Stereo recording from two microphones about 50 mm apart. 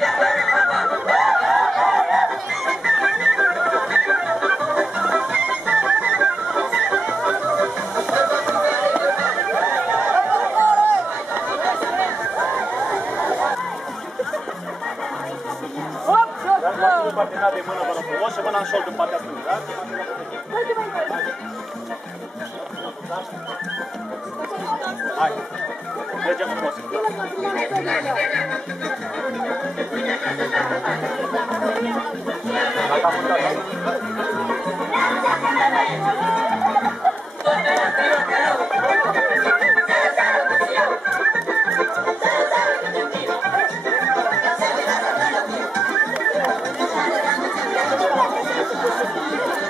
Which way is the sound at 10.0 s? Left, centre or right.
Right.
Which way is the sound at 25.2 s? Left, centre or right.
Centre.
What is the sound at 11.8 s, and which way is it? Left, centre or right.
Chatter, right.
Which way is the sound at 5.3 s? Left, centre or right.
Right.